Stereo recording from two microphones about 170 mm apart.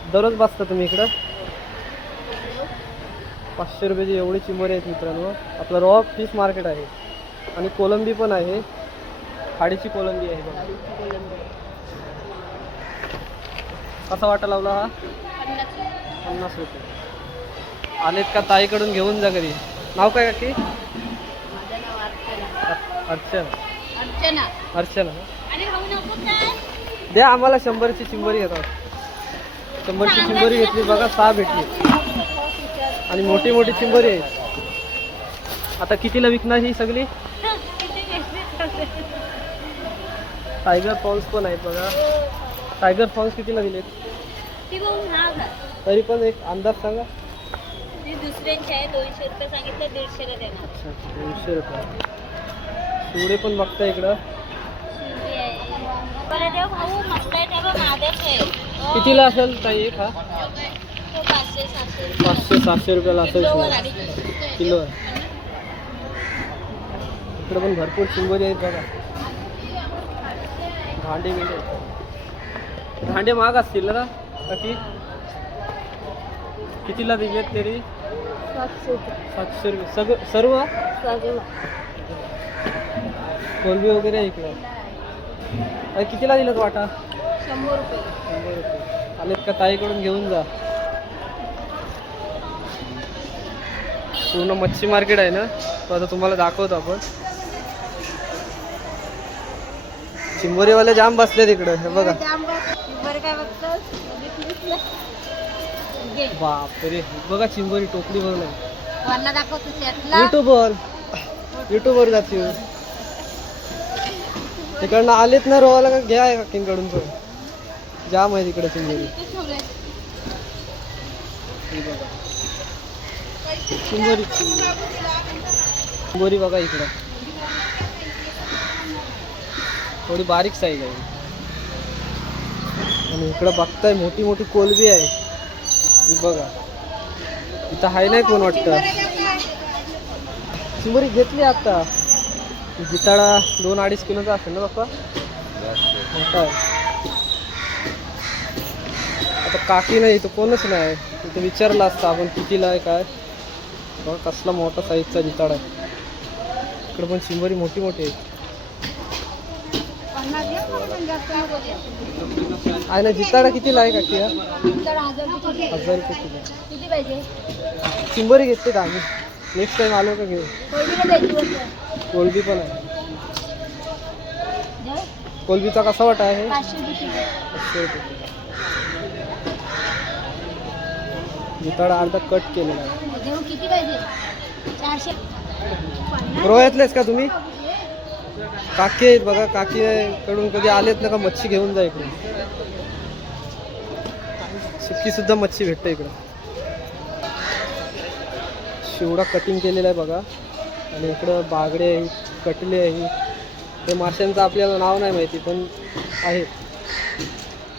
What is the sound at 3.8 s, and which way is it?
Speech, 15° left (ahead or behind).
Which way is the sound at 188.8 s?
10° left (ahead or behind).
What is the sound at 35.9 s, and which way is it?
Speech, 10° left (ahead or behind).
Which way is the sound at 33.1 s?
5° left (ahead or behind).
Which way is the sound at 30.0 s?
15° left (ahead or behind).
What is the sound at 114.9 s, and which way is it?
Speech, 5° left (ahead or behind).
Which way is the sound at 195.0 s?
10° left (ahead or behind).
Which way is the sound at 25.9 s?
85° left.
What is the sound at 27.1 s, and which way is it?
Speech, 15° left (ahead or behind).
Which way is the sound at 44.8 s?
50° left (ahead or behind).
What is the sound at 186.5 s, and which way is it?
Speech, 15° left (ahead or behind).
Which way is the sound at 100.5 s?
15° left (ahead or behind).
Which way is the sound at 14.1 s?
15° left (ahead or behind).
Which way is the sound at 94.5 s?
10° left (ahead or behind).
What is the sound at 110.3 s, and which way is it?
A man's voice, 10° left (ahead or behind).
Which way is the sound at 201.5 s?
10° left (ahead or behind).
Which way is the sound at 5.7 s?
10° left (ahead or behind).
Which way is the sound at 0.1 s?
10° left (ahead or behind).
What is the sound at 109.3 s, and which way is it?
Speech, 15° left (ahead or behind).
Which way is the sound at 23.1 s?
10° left (ahead or behind).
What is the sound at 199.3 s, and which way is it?
Speech, 10° left (ahead or behind).